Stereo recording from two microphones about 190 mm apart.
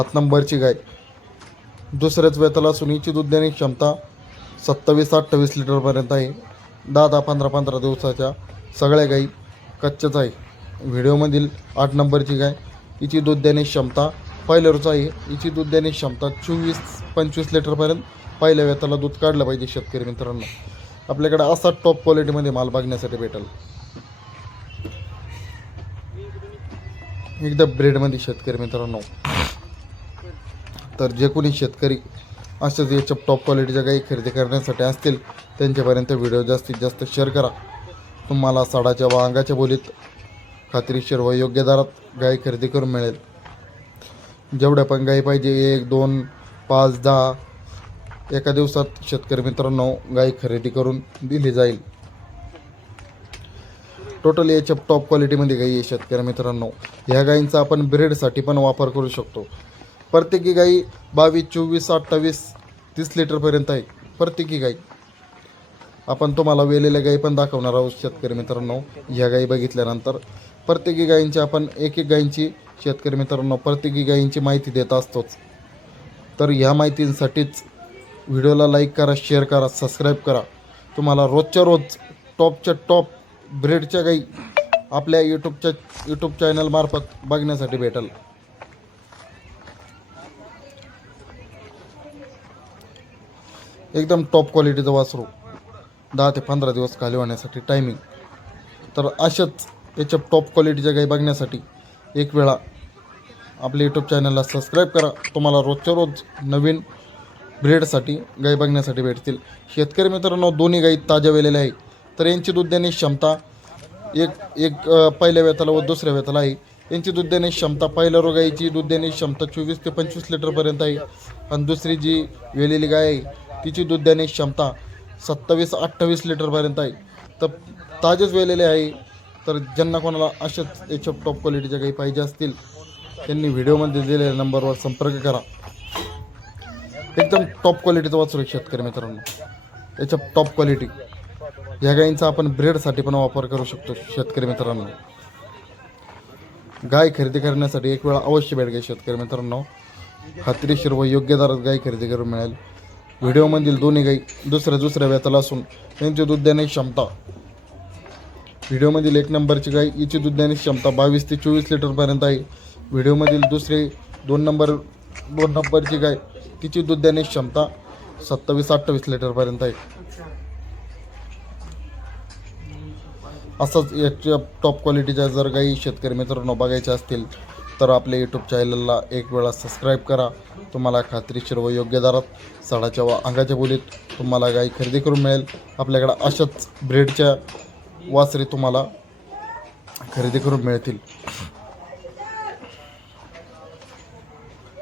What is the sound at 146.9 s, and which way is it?
A man's voice, 10° left (ahead or behind).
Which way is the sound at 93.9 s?
10° left (ahead or behind).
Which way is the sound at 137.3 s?
10° left (ahead or behind).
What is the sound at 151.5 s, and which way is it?
A man's voice, 10° left (ahead or behind).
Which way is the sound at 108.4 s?
5° left (ahead or behind).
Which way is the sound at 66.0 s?
10° left (ahead or behind).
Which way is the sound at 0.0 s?
10° left (ahead or behind).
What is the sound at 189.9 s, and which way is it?
Speech, 10° left (ahead or behind).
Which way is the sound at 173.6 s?
10° left (ahead or behind).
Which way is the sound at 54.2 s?
10° left (ahead or behind).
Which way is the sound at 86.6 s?
5° left (ahead or behind).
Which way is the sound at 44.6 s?
10° left (ahead or behind).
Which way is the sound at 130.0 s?
10° left (ahead or behind).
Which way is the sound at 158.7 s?
5° left (ahead or behind).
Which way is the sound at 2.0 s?
10° left (ahead or behind).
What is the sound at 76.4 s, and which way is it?
Speech, 10° left (ahead or behind).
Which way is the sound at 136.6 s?
20° left (ahead or behind).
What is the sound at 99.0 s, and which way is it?
Speech, 5° left (ahead or behind).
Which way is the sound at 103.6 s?
5° left (ahead or behind).